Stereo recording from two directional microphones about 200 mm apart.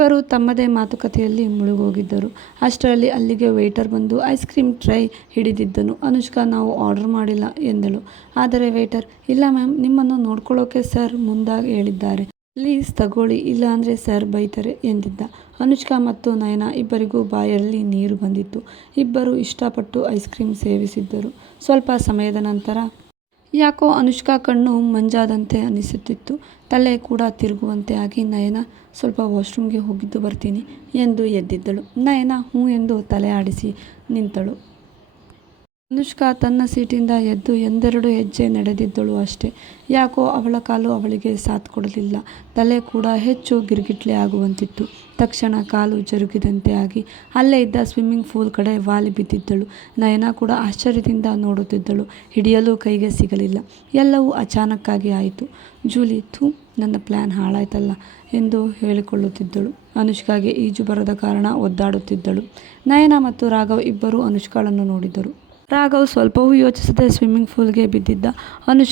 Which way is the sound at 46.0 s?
40° right (ahead or behind).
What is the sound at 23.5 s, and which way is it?
Speech, 40° right (ahead or behind).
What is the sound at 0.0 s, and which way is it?
A woman's voice, 40° right (ahead or behind).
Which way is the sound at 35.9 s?
45° right (ahead or behind).